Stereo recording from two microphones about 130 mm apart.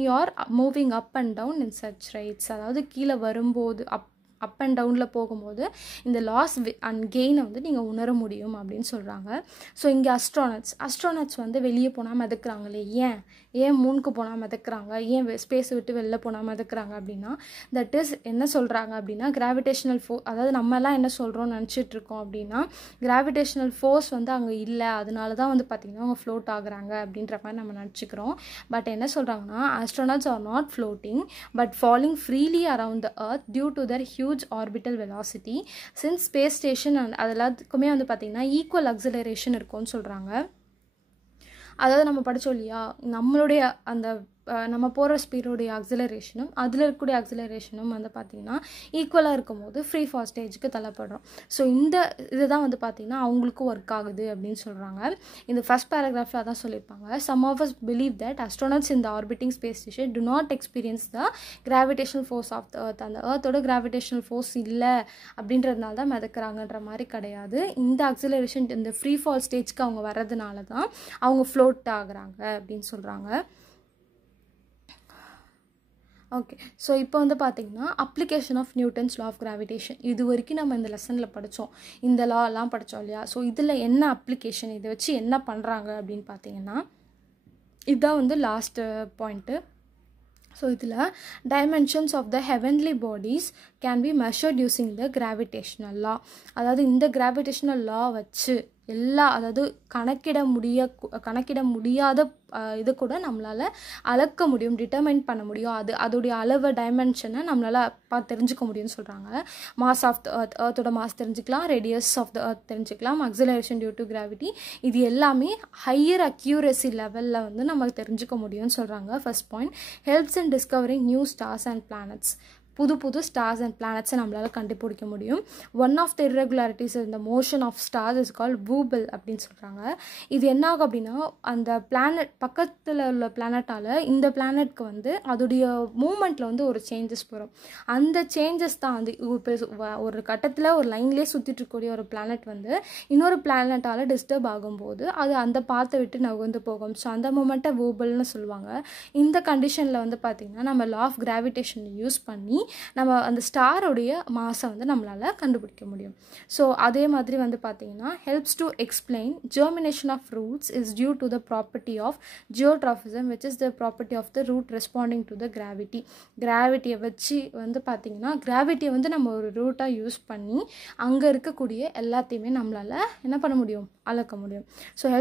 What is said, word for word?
you are moving up and down in such rates. அதாவது கீழே வரும்போது அப் அப் அண்ட் டவுனில் போகும்போது இந்த லாஸ் அண்ட் கெயினை வந்து நீங்கள் உணர முடியும் அப்படின்னு சொல்கிறாங்க. ஸோ இங்கே அஸ்ட்ரானட்ஸ் அஸ்ட்ரானட்ஸ் வந்து வெளியே போனால் மிதக்கிறாங்களே, ஏன் ஏன் மூணுக்கு போனால் மிதக்கிறாங்க, ஏன் ஸ்பேஸை விட்டு வெளில போனால் மிதக்கிறாங்க அப்படின்னா, தட் இஸ் என்ன சொல்கிறாங்க அப்படின்னா கிராவிடேஷனல் ஃபோ அதாவது நம்மலாம் என்ன சொல்கிறோம்னு நினச்சிட்ருக்கோம் அப்படின்னா கிராவிடேஷனல் ஃபோர்ஸ் வந்து அங்கே இல்லை, அதனால தான் வந்து பார்த்திங்கன்னா அவங்க ஃப்ளோட் ஆகுறாங்க அப்படின்ற மாதிரி நம்ம நினச்சிக்கிறோம். பட் என்ன சொல்கிறாங்கன்னா astronauts R not floating but falling freely around the earth due to Dhar huge orbital velocity. since space station and அதெல்லாத்துக்குமே வந்து பார்த்திங்கன்னா ஈக்குவல் அக்ஸலரேஷன் இருக்கும்னு சொல்கிறாங்க. அதாவது நம்ம படித்தோம் இல்லையா, நம்மளுடைய அந்த நம்ம போகிற ஸ்பீடோடைய அக்ஸலரேஷனும் அதில் இருக்கக்கூடிய அக்ஸலரேஷனும் வந்து பார்த்திங்கன்னா ஈக்குவலாக இருக்கும் போது ஃப்ரீ ஃபால் ஸ்டேஜுக்கு தள்ளப்படுறோம். ஸோ இந்த இது தான் வந்து பார்த்திங்கன்னா அவங்களுக்கும் ஒர்க் ஆகுது அப்படின்னு சொல்கிறாங்க. இந்த ஃபஸ்ட் பேராகிராஃபில் அதான் சொல்லியிருப்பாங்க. Some of us believe that astronauts in the orbiting space station to not experience the gravitational force of the earth. அந்த எர்த்தோட கிராவிடேஷனல் ஃபோர்ஸ் இல்லை அப்படின்றதுனால தான் மிதக்கிறாங்கன்ற மாதிரி கிடையாது. இந்த அக்ஸலரேஷன் இந்த ஃப்ரீ ஃபால் ஸ்டேஜ்க்கு அவங்க வர்றதுனால தான் அவங்க ஃப்ளோட் ஆகுறாங்க அப்படின்னு சொல்கிறாங்க. ஓகே, ஸோ இப்போ வந்து பார்த்திங்கன்னா application of Newton's law of gravitation இது வரைக்கும் நம்ம இந்த லெசனில் படித்தோம், இந்த லாலாம் படித்தோம் இல்லையா. ஸோ இதில் என்ன அப்ளிகேஷன், இதை வச்சு என்ன பண்ணுறாங்க அப்படின்னு பார்த்தீங்கன்னா இதுதான் வந்து லாஸ்ட்டு பாயிண்ட்டு. ஸோ இதில் dimensions of the heavenly bodies can be measured using the gravitational லா. அதாவது இந்த கிராவிடேஷனல் லா வச்சு எல்லா அதாவது கணக்கிட முடிய கணக்கிட முடியாத இது கூட நம்மளால் அளக்க முடியும், டிட்டர்மைன் பண்ண முடியும். அது அதோடைய அளவு டைமென்ஷனை நம்மளால் பார்த்து தெரிஞ்சுக்க முடியும்னு சொல்கிறாங்க. Mass of the earth எர்த்தோட mass தெரிஞ்சுக்கலாம், ரேடியஸ் ஆஃப் த எர்த் தெரிஞ்சுக்கலாம், அக்ஸலரேஷன் டியூ டு கிராவிட்டி, இது எல்லாமே ஹையர் அக்யூரசி லெவலில் வந்து நம்ம தெரிஞ்சுக்க முடியும்னு சொல்கிறாங்க. First point helps in discovering new stars and planets. புது புது ஸ்டார்ஸ் அண்ட் பிளானட்ஸை நம்மளால் கண்டுபிடிக்க முடியும். ஒன் ஆஃப் த இர்ரெகுலாரிட்டிஸ் இந்த motion of stars is called வூபிள் அப்படின்னு சொல்கிறாங்க. இது என்ன ஆகும் அப்படின்னா அந்த பிளானட் பக்கத்தில் உள்ள பிளானட்டால் இந்த பிளானட்க்கு வந்து அதோடைய மூமெண்ட்டில் வந்து ஒரு சேஞ்சஸ் வரும். அந்த சேஞ்சஸ் தான் வந்து இப்போ ஒரு கட்டத்தில் ஒரு லைன்லேயே சுற்றிட்டு இருக்கக்கூடிய ஒரு பிளானட் வந்து இன்னொரு பிளானட்டால் டிஸ்டர்ப் ஆகும்போது அது அந்த பாத்தை விட்டு நகர்ந்து போகும். ஸோ அந்த மூமெண்ட்டை வூபிள்னு சொல்லுவாங்க. இந்த கண்டிஷனில் வந்து பார்த்திங்கன்னா நம்ம லா ஆஃப் கிராவிடேஷனை யூஸ் பண்ணி நம்ம அந்த ஸ்டாரோடைய மாஸை வந்து நம்மளால் கண்டுபிடிக்க முடியும். ஸோ அதே மாதிரி வந்து பார்த்திங்கன்னா helps to explain germination of roots is due to the property of ஜியோட்ராஃபிசம் which is the property of the root responding to the gravity. கிராவிட்டியை வச்சு வந்து பார்த்திங்கன்னா கிராவிட்டியை வந்து நம்ம ஒரு ரூட்டாக யூஸ் பண்ணி அங்கே இருக்கக்கூடிய எல்லாத்தையுமே நம்மளால் என்ன பண்ண முடியும், அளக்க முடியும். ஸோ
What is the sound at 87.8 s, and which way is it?
A woman's voice, centre (ahead or behind).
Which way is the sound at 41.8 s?
Centre (ahead or behind).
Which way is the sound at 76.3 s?
20° right (ahead or behind).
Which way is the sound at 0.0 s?
Centre (ahead or behind).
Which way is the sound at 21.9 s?
Centre (ahead or behind).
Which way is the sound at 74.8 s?
15° right (ahead or behind).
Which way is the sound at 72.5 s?
20° right (ahead or behind).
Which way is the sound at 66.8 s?
Centre (ahead or behind).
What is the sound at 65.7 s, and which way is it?
A woman's voice, 10° left (ahead or behind).